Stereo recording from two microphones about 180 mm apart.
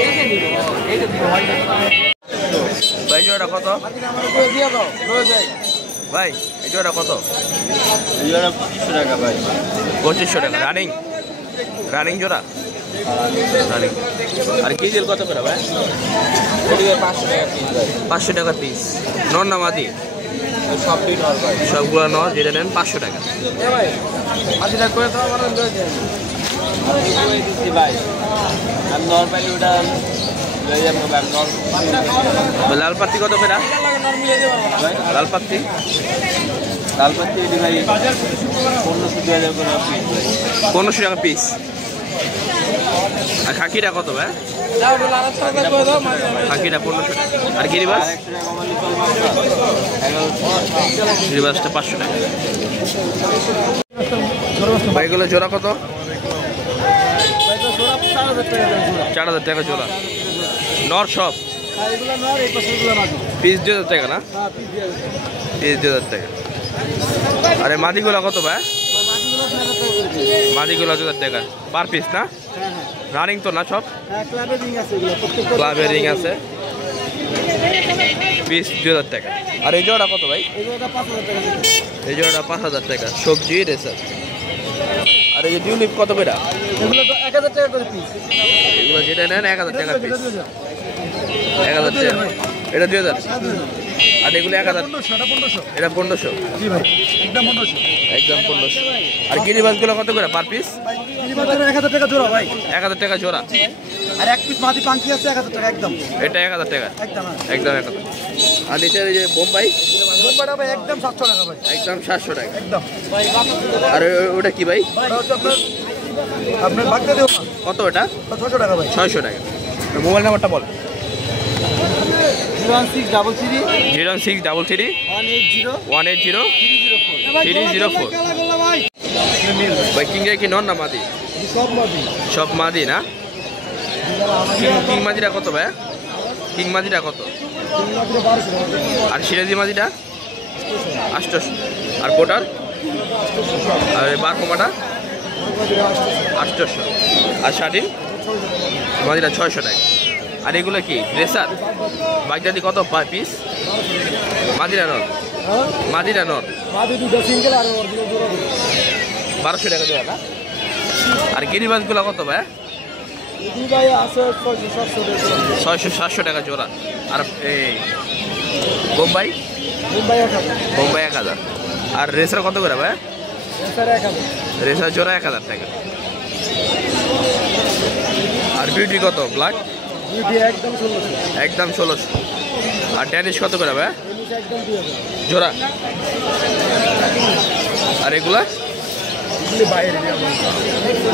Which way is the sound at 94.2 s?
10° right (ahead or behind).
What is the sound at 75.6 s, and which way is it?
Speech, centre (ahead or behind).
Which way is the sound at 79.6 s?
15° right (ahead or behind).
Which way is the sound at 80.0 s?
5° right (ahead or behind).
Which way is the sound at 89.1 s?
Centre (ahead or behind).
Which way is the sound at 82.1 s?
Centre (ahead or behind).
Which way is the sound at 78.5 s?
5° right (ahead or behind).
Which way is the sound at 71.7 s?
Centre (ahead or behind).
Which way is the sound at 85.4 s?
10° right (ahead or behind).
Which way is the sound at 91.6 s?
5° right (ahead or behind).